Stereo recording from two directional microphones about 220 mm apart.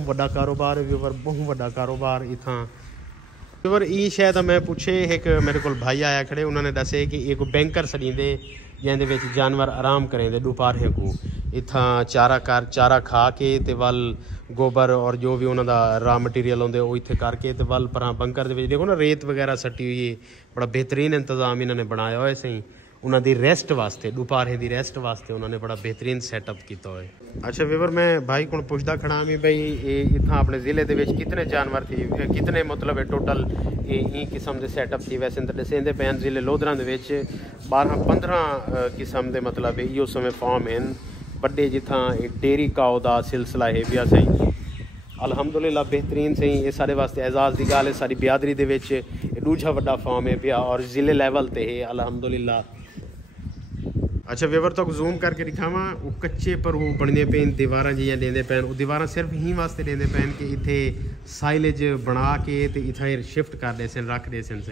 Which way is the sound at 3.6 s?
Centre (ahead or behind).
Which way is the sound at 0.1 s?
10° right (ahead or behind).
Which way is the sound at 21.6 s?
10° right (ahead or behind).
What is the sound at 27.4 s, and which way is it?
A man's voice, 5° left (ahead or behind).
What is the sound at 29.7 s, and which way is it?
Speech, centre (ahead or behind).